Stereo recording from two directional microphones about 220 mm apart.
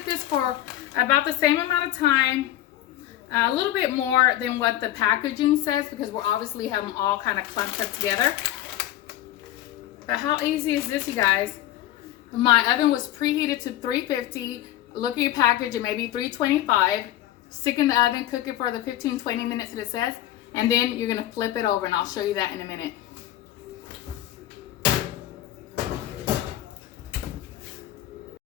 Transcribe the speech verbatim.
this for about the same amount of time, uh, a little bit more than what the packaging says, because we're obviously having them all kind of clumped up together. But how easy is this, you guys? My oven was preheated to three fifty. Look at your package, it may be three twenty-five. Stick in the oven, cook it for the fifteen to twenty minutes that it says, and then you're gonna flip it over, and I'll show you that in a minute.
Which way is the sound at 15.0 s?
15° left (ahead or behind).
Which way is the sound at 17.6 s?
15° left (ahead or behind).